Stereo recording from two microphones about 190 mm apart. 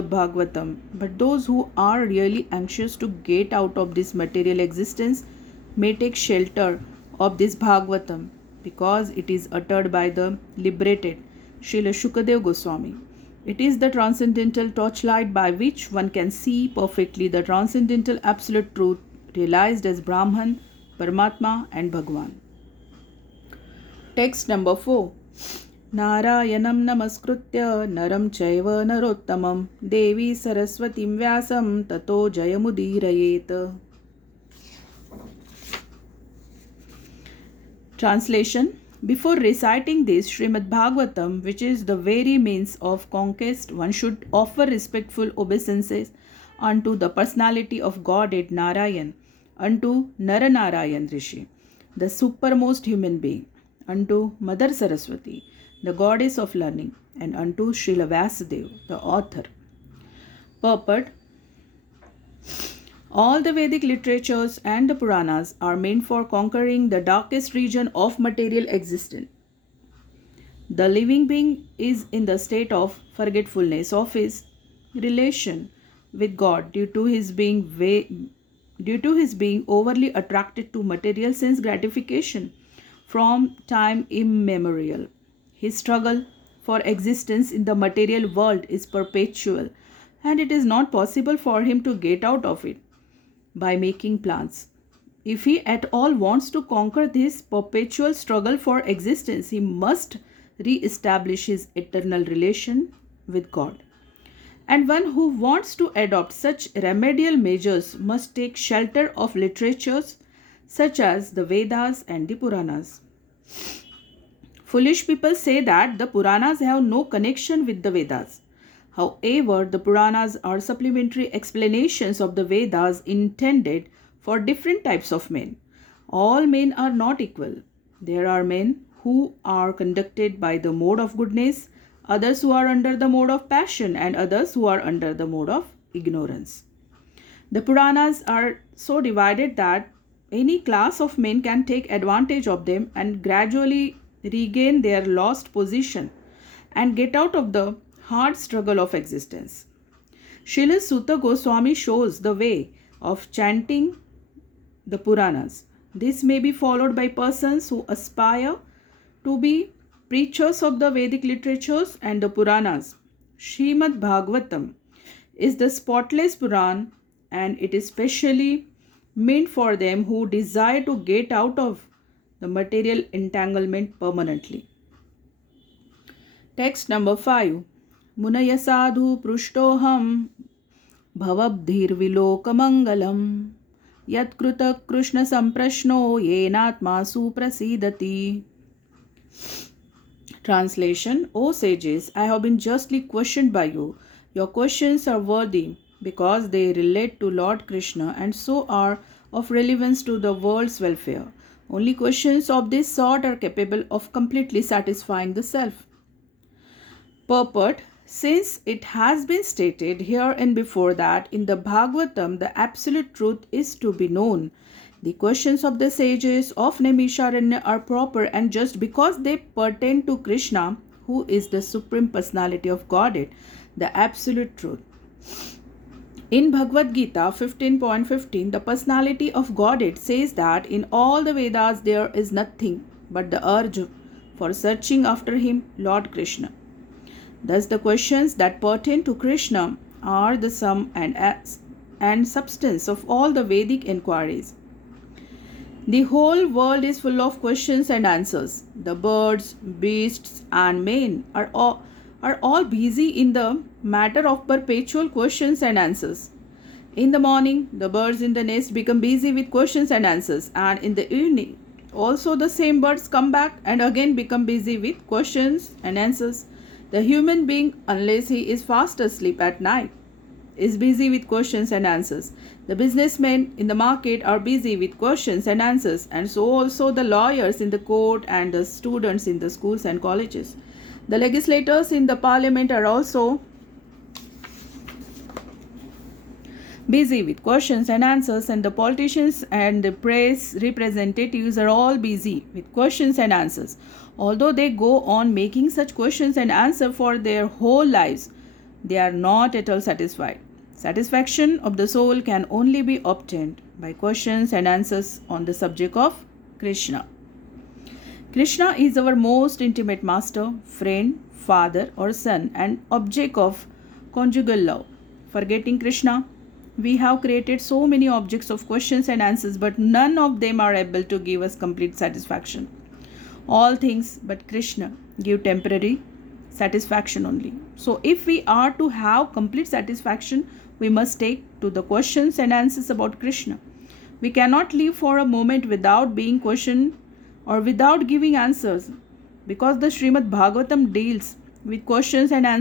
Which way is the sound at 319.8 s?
45° left (ahead or behind).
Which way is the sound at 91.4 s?
40° left (ahead or behind).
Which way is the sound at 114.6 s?
40° left (ahead or behind).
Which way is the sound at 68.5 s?
25° left (ahead or behind).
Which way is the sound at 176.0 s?
25° left (ahead or behind).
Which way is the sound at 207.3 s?
30° left (ahead or behind).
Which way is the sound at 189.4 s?
35° left (ahead or behind).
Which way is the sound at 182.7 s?
40° left (ahead or behind).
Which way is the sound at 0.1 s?
35° left (ahead or behind).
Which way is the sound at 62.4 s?
40° left (ahead or behind).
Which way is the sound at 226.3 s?
30° left (ahead or behind).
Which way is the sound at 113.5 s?
45° left (ahead or behind).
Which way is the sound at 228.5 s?
30° left (ahead or behind).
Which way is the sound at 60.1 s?
40° left (ahead or behind).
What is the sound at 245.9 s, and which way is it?
Speech, 30° left (ahead or behind).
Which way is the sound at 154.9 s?
40° left (ahead or behind).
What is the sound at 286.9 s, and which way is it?
Speech, 40° left (ahead or behind).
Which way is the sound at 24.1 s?
20° left (ahead or behind).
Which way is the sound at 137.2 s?
40° left (ahead or behind).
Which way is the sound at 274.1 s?
30° left (ahead or behind).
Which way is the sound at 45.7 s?
40° left (ahead or behind).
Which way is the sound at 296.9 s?
40° left (ahead or behind).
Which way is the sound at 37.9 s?
35° left (ahead or behind).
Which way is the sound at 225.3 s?
35° left (ahead or behind).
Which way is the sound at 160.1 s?
35° left (ahead or behind).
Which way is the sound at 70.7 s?
35° left (ahead or behind).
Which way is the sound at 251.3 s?
30° left (ahead or behind).